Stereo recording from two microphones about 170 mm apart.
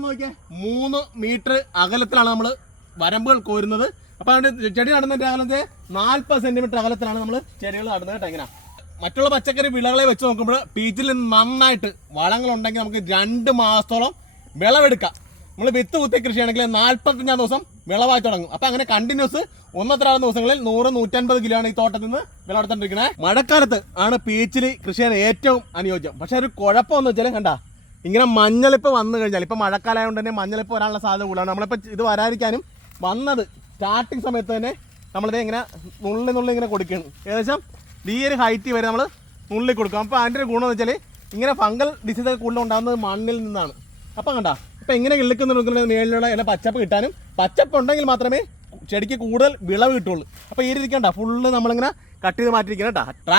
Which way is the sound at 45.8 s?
55° left (ahead or behind).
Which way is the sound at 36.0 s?
25° left (ahead or behind).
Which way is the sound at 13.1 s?
35° left (ahead or behind).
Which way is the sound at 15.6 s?
30° left (ahead or behind).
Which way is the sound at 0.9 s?
25° left (ahead or behind).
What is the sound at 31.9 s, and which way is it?
Speech, 15° left (ahead or behind).